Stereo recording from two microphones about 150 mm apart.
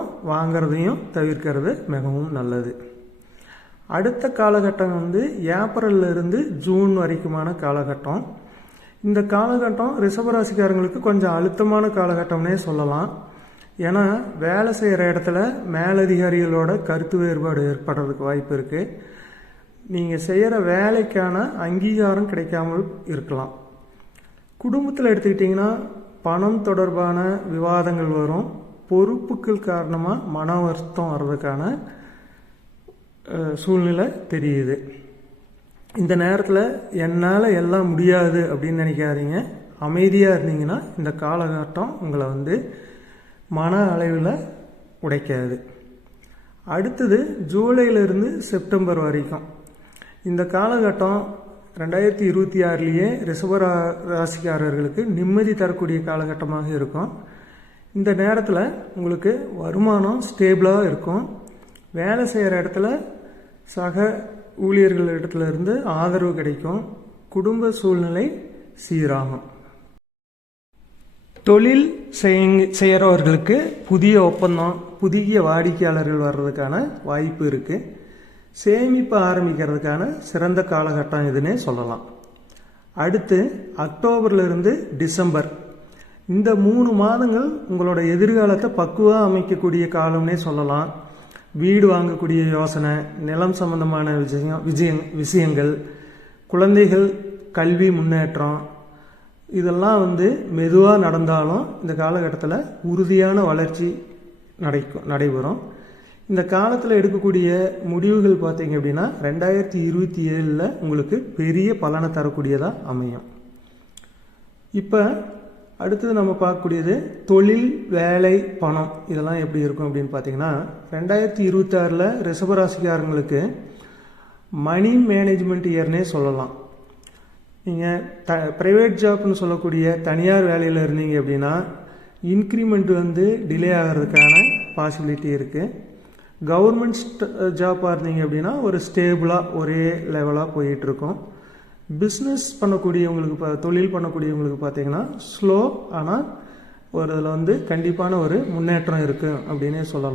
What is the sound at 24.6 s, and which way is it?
Speech, 20° right (ahead or behind).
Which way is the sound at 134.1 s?
5° right (ahead or behind).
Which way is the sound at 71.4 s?
15° left (ahead or behind).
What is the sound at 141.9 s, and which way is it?
A man's voice, 25° right (ahead or behind).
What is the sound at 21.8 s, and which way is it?
Speech, 20° right (ahead or behind).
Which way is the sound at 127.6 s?
20° right (ahead or behind).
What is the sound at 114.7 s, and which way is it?
Speech, 25° right (ahead or behind).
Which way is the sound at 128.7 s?
25° right (ahead or behind).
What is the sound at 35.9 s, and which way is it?
Speech, 10° right (ahead or behind).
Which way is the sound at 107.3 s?
25° right (ahead or behind).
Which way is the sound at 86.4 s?
20° right (ahead or behind).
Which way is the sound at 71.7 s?
30° left (ahead or behind).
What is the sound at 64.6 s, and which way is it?
A man's voice, 10° right (ahead or behind).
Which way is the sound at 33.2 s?
10° right (ahead or behind).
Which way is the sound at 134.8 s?
20° right (ahead or behind).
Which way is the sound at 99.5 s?
25° right (ahead or behind).